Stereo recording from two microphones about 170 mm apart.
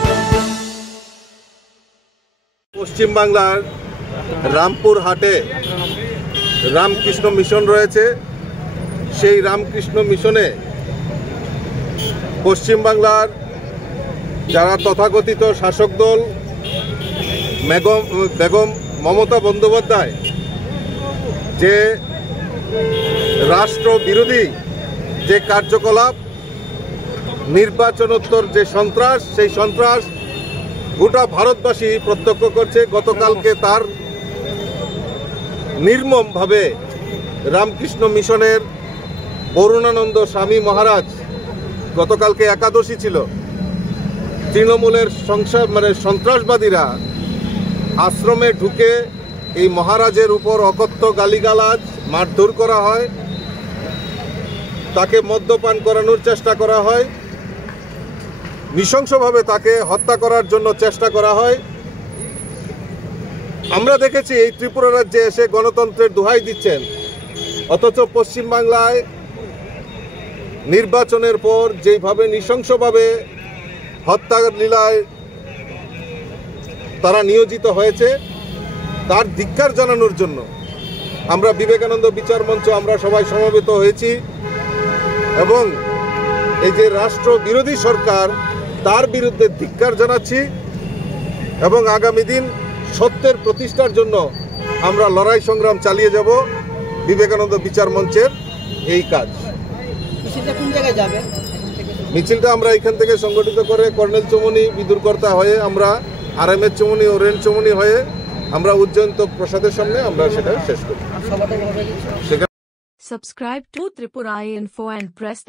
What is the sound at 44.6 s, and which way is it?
Speech, 35° right (ahead or behind).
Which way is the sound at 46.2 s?
30° right (ahead or behind).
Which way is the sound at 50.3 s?
20° right (ahead or behind).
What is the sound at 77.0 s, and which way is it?
Speech, 35° right (ahead or behind).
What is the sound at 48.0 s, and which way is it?
Speech, 35° right (ahead or behind).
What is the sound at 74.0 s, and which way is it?
Speech, 25° right (ahead or behind).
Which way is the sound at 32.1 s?
20° right (ahead or behind).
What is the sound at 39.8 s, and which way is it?
A man's voice, 30° right (ahead or behind).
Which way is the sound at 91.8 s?
25° right (ahead or behind).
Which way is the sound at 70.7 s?
25° right (ahead or behind).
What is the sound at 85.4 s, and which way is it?
Speech, 25° right (ahead or behind).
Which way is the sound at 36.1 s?
35° right (ahead or behind).